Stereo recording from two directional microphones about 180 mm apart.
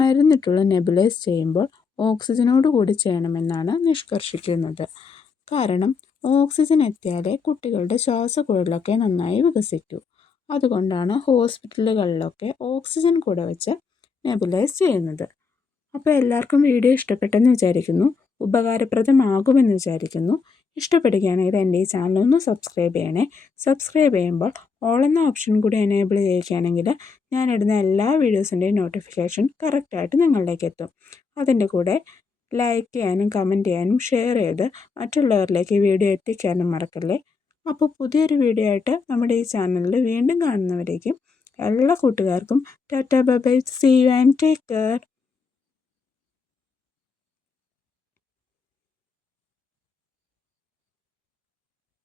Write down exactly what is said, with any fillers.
മരുന്നിട്ടുള്ള nebulise ചെയ്യുമ്പോൾ ഓക്സിജനോട് കൂടി ചെയ്യണമെന്നാണ് നിഷ്കർഷിക്കുന്നത്. കാരണം ഓക്സിജൻ എത്തിയാലേ കുട്ടികളുടെ ശ്വാസക്കുഴലൊക്കെ നന്നായി വികസിക്കൂ. അതുകൊണ്ടാണ് ഹോസ്പിറ്റലുകളിലൊക്കെ ഓക്സിജൻ കൂടെ വെച്ച് നെബുലൈസ് ചെയ്യുന്നത്. അപ്പോൾ എല്ലാവർക്കും വീഡിയോ ഇഷ്ടപ്പെട്ടെന്ന് വിചാരിക്കുന്നു, ഉപകാരപ്രദമാകുമെന്ന് വിചാരിക്കുന്നു. ഇഷ്ടപ്പെടുകയാണെങ്കിൽ എൻ്റെ ഈ ചാനൽ ഒന്ന് സബ്സ്ക്രൈബ് ചെയ്യണേ. സബ്സ്ക്രൈബ് ചെയ്യുമ്പോൾ ഓൾ എന്ന ഓപ്ഷൻ കൂടി എനേബിൾ ചെയ്യുകയാണെങ്കിൽ ഞാനിടുന്ന എല്ലാ വീഡിയോസിൻ്റെയും നോട്ടിഫിക്കേഷൻ കറക്റ്റായിട്ട് നിങ്ങളിലേക്ക് എത്തും. അതിൻ്റെ കൂടെ ലൈക്ക് ചെയ്യാനും കമൻറ്റ് ചെയ്യാനും ഷെയർ ചെയ്ത് മറ്റുള്ളവരിലേക്ക് വീഡിയോ എത്തിക്കാനും മറക്കല്ലേ. അപ്പോൾ പുതിയൊരു വീഡിയോ ആയിട്ട് നമ്മുടെ ഈ ചാനലിൽ വീണ്ടും കാണുന്നവരേക്കും എല്ലാ കൂട്ടുകാർക്കും tata bye bye, see you and take care.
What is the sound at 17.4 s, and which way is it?
Speech, 15° left (ahead or behind).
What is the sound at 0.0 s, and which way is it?
Speech, 25° left (ahead or behind).